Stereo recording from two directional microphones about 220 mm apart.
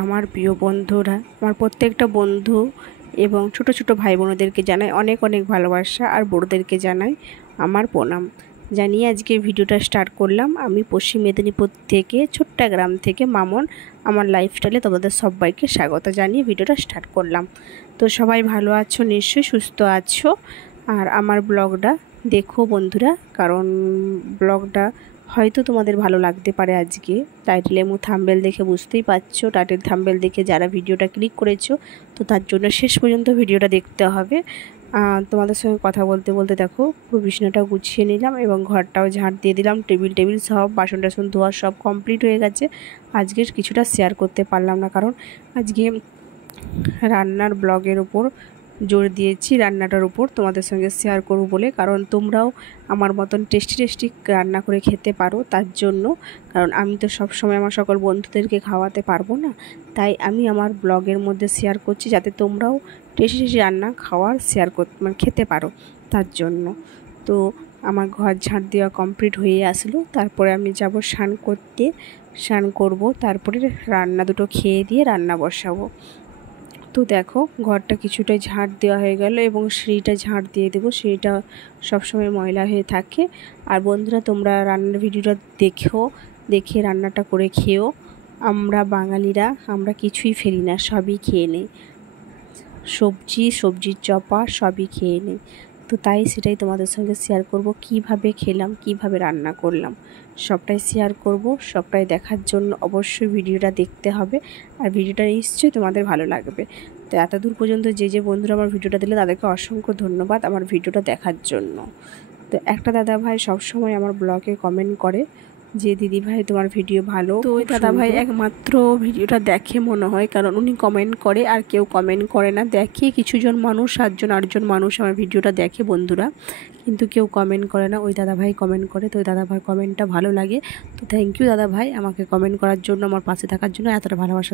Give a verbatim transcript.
আমার প্রিয় বন্ধুরা, আমার প্রত্যেকটা বন্ধু এবং ছোট ছোট ভাই বোনদেরকে জানাই অনেক অনেক ভালোবাসা, আর বড়দেরকে জানাই আমার প্রণাম জানিয়ে আজকে ভিডিওটা স্টার্ট করলাম। আমি পশ্চিম মেদিনীপুর থেকে ছোট্ট গ্রাম থেকে মামন, আমার লাইফস্টাইলে তোমাদের সবাইকে স্বাগত জানিয়ে ভিডিওটা স্টার্ট করলাম। তো সবাই ভালো আছো, নিশ্চয়ই সুস্থ আছো, আর আমার ব্লগটা দেখো বন্ধুরা, কারণ ব্লগটা হয়তো তোমাদের ভালো লাগতে পারে। আজকে টাইটেল এবং থাম্বনেল দেখে বুঝতেই পারছো, টাইটেল থাম্বনেল দেখে যারা ভিডিওটা ক্লিক করেছো, তো তার জন্য শেষ পর্যন্ত ভিডিওটা দেখতে হবে। তোমাদের সঙ্গে কথা বলতে বলতে দেখো পুরো বিছানাটা গুছিয়ে নিলাম এবং ঘরটাও ঝাঁট দিয়ে দিলাম, টেবিল টেবিল সব বাসন টাসন ধোয়া সব কমপ্লিট হয়ে গেছে। আজকে কিছুটা শেয়ার করতে পারলাম না, কারণ আজকে রান্নার ব্লগের উপর জোর দিয়েছি, রান্নাটার উপর তোমাদের সঙ্গে শেয়ার করব বলে, কারণ তোমরাও আমার মতন টেস্টি টেস্টি রান্না করে খেতে পারো তার জন্য। কারণ আমি তো সব সময় আমার সকল বন্ধুদেরকে খাওয়াতে পারবো না, তাই আমি আমার ব্লগের মধ্যে শেয়ার করছি যাতে তোমরাও টেস্টি টেস্টি রান্না খাওয়ার শেয়ার করতে মানে খেতে পারো তার জন্য। তো আমার ঘর ঝাঁট দেওয়া কমপ্লিট হয়ে আসলো, তারপরে আমি যাব স্নান করতে, স্নান করব, তারপরে রান্না দুটো খেয়ে দিয়ে রান্না বসাবো। তো দেখো ঘরটা কিছুটাই ঝাঁট দেওয়া হয়ে গেল এবং সিঁড়িটা ঝাঁট দিয়ে দেবো, সিঁড়িটা সবসময় ময়লা হয়ে থাকে। আর বন্ধুরা, তোমরা রান্নার ভিডিওটা দেখো, দেখে রান্নাটা করে খেও। আমরা বাঙালিরা আমরা কিছুই ফেলি না, সবই খেয়ে নিই, সবজি সবজির চপা সবই খেয়ে নিই। তো তাই সেটাই তোমাদের সঙ্গে শেয়ার করব, কিভাবে খেলাম, কিভাবে রান্না করলাম, সবটাই শেয়ার করব। সবটাই দেখার জন্য অবশ্যই ভিডিওটা দেখতে হবে, আর ভিডিওটা নিশ্চয়ই তোমাদের ভালো লাগবে। তো এত দূর পর্যন্ত যে যে বন্ধুরা আমার ভিডিওটা দিলে তাদেরকে অসংখ্য ধন্যবাদ আমার ভিডিওটা দেখার জন্য। তো একটা দাদা ভাই সবসময় আমার ব্লগে কমেন্ট করে যে দিদি ভাই তোমার ভিডিও ভালো। তো ওই দাদা ভাই একমাত্র ভিডিওটা দেখে মনে হয়, কারণ উনি কমেন্ট করে, আর কেউ কমেন্ট করে না। দেখে কিছুজন মানুষ, সাতজন আটজন মানুষ আমার ভিডিওটা দেখে বন্ধুরা, কিন্তু কেউ কমেন্ট করে না। ওই দাদা ভাই কমেন্ট করে, তো ওই দাদা ভাই কমেন্টটা ভালো লাগে। তো থ্যাংক ইউ দাদা ভাই আমাকে কমেন্ট করার জন্য, আমার পাশে থাকার জন্য, এতটা ভালোবাসা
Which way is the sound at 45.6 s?
40° right (ahead or behind).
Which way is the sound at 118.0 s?
55° right (ahead or behind).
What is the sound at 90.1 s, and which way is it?
Speech, 40° right (ahead or behind).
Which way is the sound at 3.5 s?
40° right (ahead or behind).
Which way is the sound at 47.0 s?
45° right (ahead or behind).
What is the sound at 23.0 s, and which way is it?
A woman's voice, 45° right (ahead or behind).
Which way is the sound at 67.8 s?
45° right (ahead or behind).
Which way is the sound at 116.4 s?
40° right (ahead or behind).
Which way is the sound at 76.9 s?
40° right (ahead or behind).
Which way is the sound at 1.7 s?
40° right (ahead or behind).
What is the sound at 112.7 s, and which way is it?
Speech, 40° right (ahead or behind).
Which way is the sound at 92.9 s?
40° right (ahead or behind).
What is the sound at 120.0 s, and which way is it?
Speech, 45° right (ahead or behind).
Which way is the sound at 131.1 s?
40° right (ahead or behind).